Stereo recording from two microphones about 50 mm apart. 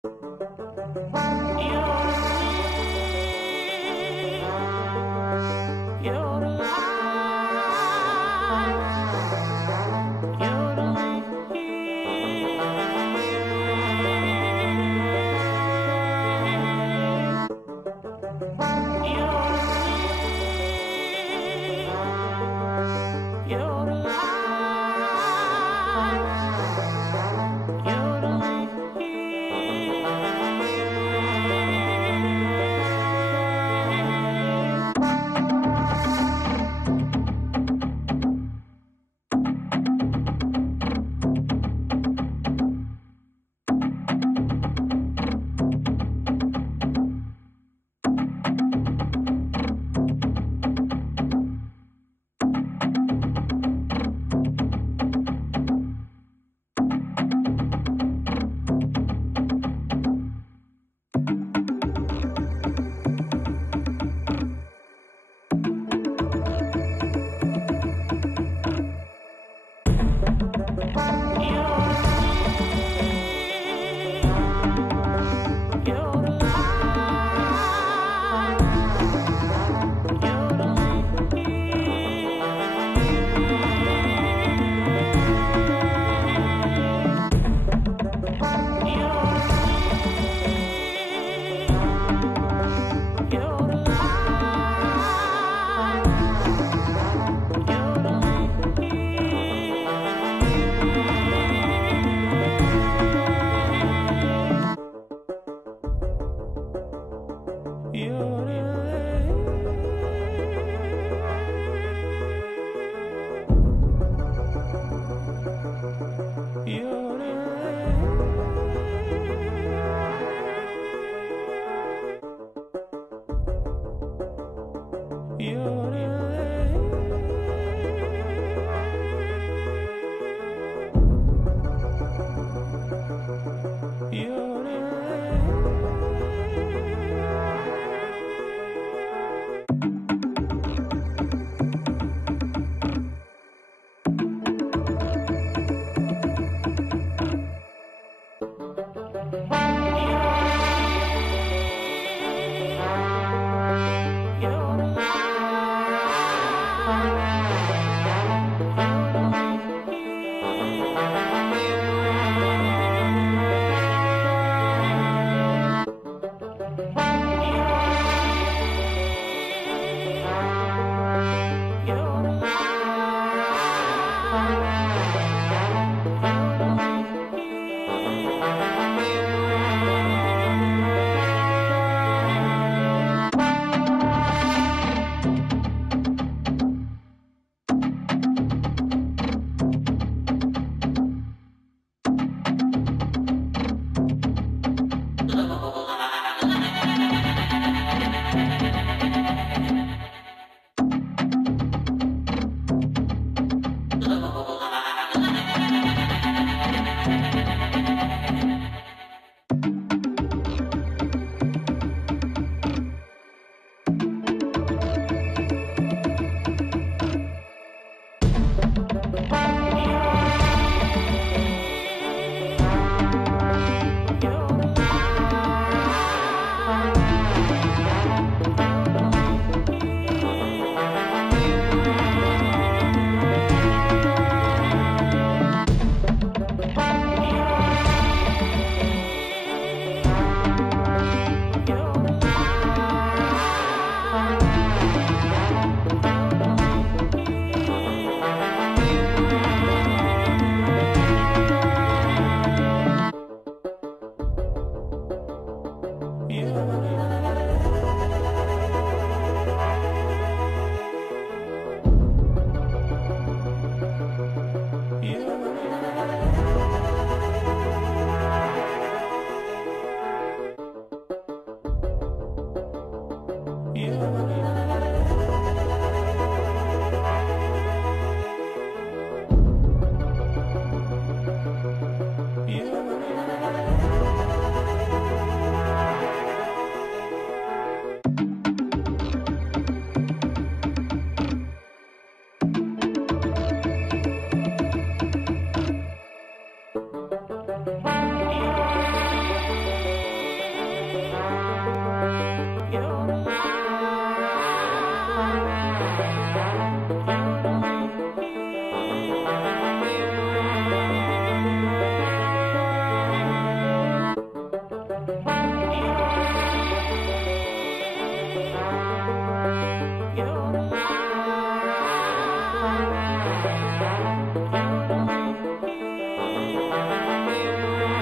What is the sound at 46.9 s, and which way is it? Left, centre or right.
Music, left.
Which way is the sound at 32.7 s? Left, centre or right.
Right.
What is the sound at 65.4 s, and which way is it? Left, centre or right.
Music, left.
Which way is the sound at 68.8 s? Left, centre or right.
Left.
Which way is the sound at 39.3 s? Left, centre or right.
Left.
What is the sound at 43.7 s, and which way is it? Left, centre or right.
Music, left.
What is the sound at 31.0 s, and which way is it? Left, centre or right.
Music, centre.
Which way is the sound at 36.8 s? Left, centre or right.
Left.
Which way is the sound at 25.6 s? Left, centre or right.
Centre.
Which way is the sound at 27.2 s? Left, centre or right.
Right.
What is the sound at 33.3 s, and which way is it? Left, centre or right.
Music, centre.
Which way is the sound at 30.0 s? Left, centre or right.
Right.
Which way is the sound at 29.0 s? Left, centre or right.
Centre.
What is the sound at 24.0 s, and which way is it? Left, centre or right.
Music, right.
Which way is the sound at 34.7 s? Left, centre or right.
Right.